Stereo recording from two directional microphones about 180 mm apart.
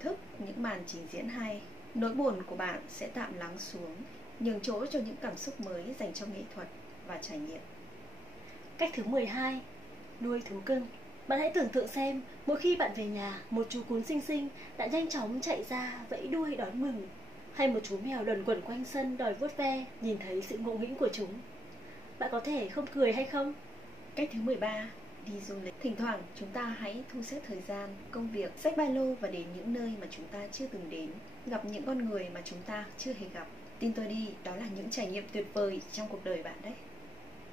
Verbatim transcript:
thức những màn trình diễn hay, nỗi buồn của bạn sẽ tạm lắng xuống, nhường chỗ cho những cảm xúc mới dành cho nghệ thuật và trải nghiệm. Cách thứ mười hai, nuôi thú cưng. Bạn hãy tưởng tượng xem, mỗi khi bạn về nhà, một chú cún xinh xinh đã nhanh chóng chạy ra vẫy đuôi đón mừng, hay một chú mèo luẩn quẩn quanh sân đòi vuốt ve nhìn thấy sự ngộ nghĩnh của chúng. Bạn có thể không cười hay không? Cách thứ mười ba, đi du lịch. Thỉnh thoảng chúng ta hãy thu xếp thời gian, công việc, xách ba lô và đến những nơi mà chúng ta chưa từng đến, gặp những con người mà chúng ta chưa hề gặp. Tin tôi đi, đó là những trải nghiệm tuyệt vời trong cuộc đời bạn đấy.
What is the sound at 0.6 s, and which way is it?
Speech, 5° left (ahead or behind).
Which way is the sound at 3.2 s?
5° left (ahead or behind).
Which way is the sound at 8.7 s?
15° right (ahead or behind).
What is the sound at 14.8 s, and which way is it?
A woman's voice, 15° right (ahead or behind).